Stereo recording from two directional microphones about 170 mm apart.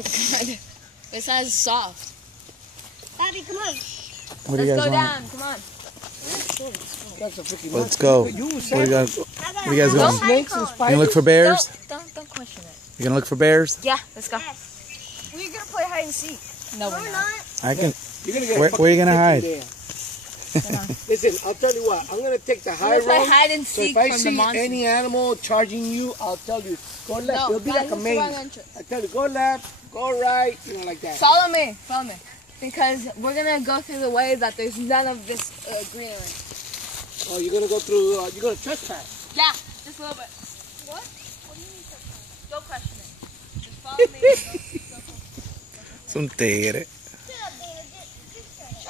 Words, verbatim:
This size is soft. Daddy, come on. What do you Let's guys go want? down. Come on. Let's go. What do you guys, what do you guys going? Snakes and spiders? You gonna look for bears? Don't, don't, don't question it. You gonna look for bears? Yeah, let's go. Yes. We're gonna play hide and seek. No, we're, we're not. not. I can. You're gonna get where, where are you gonna hide? Listen, I'll tell you what. I'm gonna take the high road. Play hide and seek so if I see any animal charging you, I'll tell you. Go left. No, It'll be like a maze. I tell you, go left, go right, you know, like that. Follow me. Follow me. Because we're gonna go through the way that there's none of this uh, greenery. Oh, you're gonna go through. Uh, you're gonna trespass. Yeah, just a little bit. What? What do you mean trespass? Don't question it. Just follow me. Don't, don't, don't, don't, don't. Some tigre.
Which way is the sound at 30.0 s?
20° left (ahead or behind).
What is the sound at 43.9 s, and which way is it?
Speech, 15° right (ahead or behind).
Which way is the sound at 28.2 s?
25° left (ahead or behind).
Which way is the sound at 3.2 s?
45° right (ahead or behind).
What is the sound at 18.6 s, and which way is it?
Speech, 35° right (ahead or behind).